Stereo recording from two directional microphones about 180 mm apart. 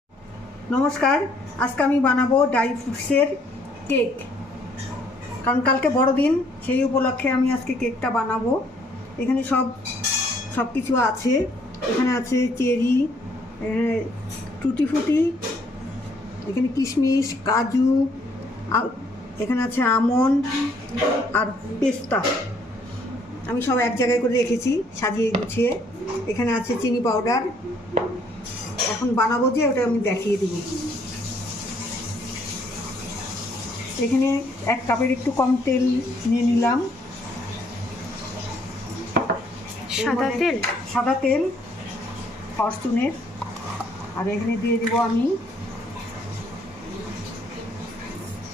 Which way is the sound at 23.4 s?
15° left (ahead or behind).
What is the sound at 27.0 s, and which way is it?
A woman's voice, 15° left (ahead or behind).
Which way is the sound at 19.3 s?
15° left (ahead or behind).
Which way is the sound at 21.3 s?
10° left (ahead or behind).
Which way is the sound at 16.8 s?
15° left (ahead or behind).